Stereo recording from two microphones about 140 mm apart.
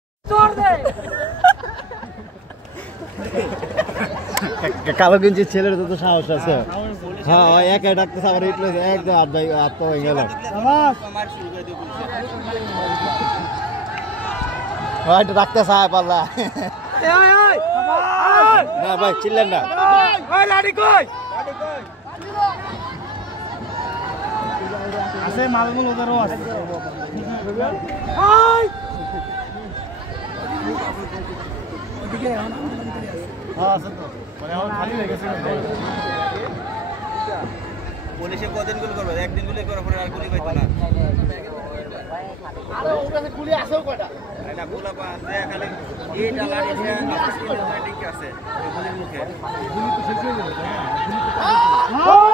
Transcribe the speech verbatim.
কালো গেঞ্জির ছেলের তো সাহস আছে। হ্যাঁ একাই ডাকতেছে আবার ইটলে একদম হাত ভাই হাত পা হয়ে গেল। এটা ডাকতে চায় পাল্লা না ভাই চিল্লেন না। আছে মালগুলো ওদেরও আছে। পুলিশে কদিন গুলি করবে? একদিন গুলি করার পরে আর গুলি পাইতো না। আরে ওর কাছে গুলি আছেও কয়টা? এটা গুলা পা দে খালি এইটা লাড়ি দিয়ে ঠিক আছে গুলির মুখে গুলি তো শেষ হয়ে যাবে।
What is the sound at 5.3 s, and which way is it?
A man's voice, 5° left (ahead or behind).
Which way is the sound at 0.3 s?
5° right (ahead or behind).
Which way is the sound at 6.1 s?
65° left (ahead or behind).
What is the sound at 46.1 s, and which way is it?
Speech, 15° right (ahead or behind).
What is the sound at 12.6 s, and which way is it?
Vehicle, 35° right (ahead or behind).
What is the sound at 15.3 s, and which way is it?
Speech, 25° left (ahead or behind).